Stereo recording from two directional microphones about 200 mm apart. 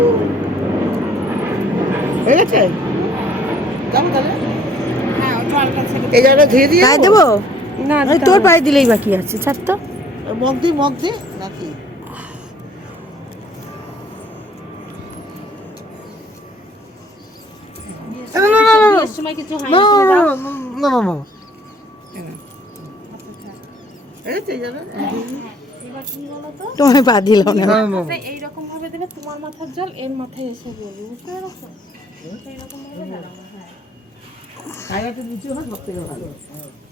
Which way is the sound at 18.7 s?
10° left (ahead or behind).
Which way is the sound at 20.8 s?
Centre (ahead or behind).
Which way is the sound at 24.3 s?
50° right (ahead or behind).